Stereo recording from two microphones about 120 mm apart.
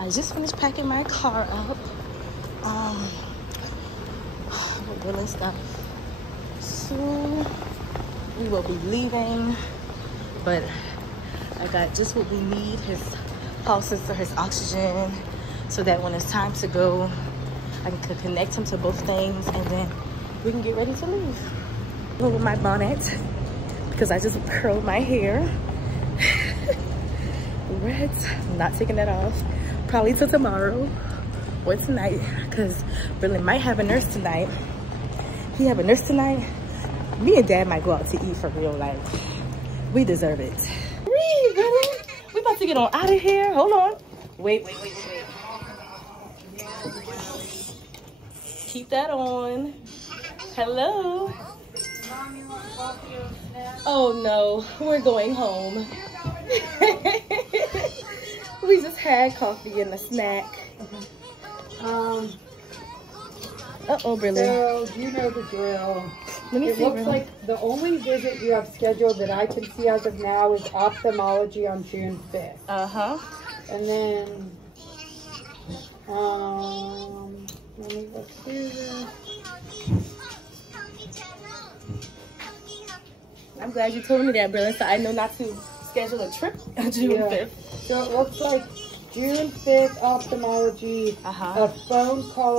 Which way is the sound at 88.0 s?
5° left (ahead or behind).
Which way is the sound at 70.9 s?
5° left (ahead or behind).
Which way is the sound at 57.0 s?
50° right (ahead or behind).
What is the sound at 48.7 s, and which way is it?
A woman's voice, centre (ahead or behind).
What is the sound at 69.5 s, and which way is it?
Speech, 5° left (ahead or behind).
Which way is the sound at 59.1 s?
35° left (ahead or behind).